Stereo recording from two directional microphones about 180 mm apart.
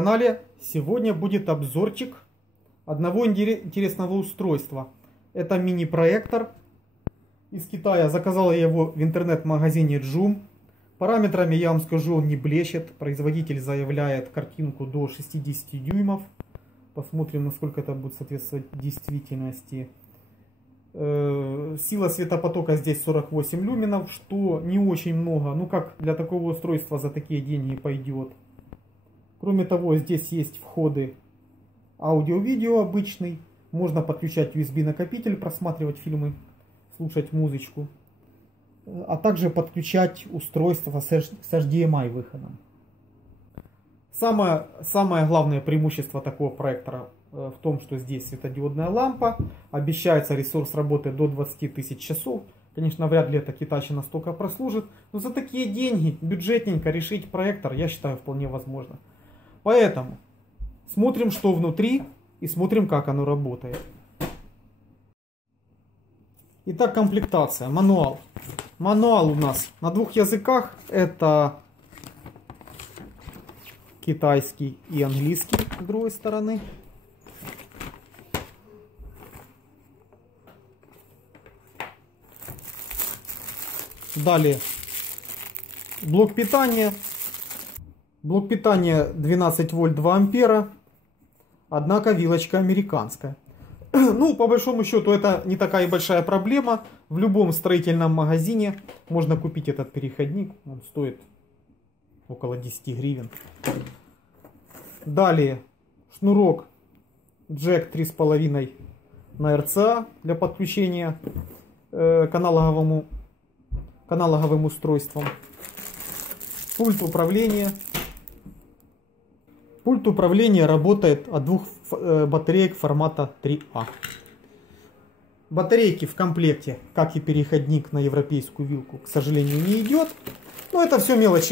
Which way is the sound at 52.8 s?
15° left (ahead or behind).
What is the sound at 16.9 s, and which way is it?
Speech, 10° right (ahead or behind).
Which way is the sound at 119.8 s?
20° left (ahead or behind).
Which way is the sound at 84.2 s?
30° left (ahead or behind).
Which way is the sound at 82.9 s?
20° left (ahead or behind).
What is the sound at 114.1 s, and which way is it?
Speech, 15° left (ahead or behind).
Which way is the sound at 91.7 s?
15° left (ahead or behind).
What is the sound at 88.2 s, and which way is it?
Speech, 15° left (ahead or behind).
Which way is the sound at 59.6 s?
Centre (ahead or behind).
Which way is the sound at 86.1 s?
15° left (ahead or behind).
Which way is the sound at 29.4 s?
30° right (ahead or behind).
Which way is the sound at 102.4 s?
10° left (ahead or behind).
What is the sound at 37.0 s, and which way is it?
Speech, 15° left (ahead or behind).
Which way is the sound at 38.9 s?
45° right (ahead or behind).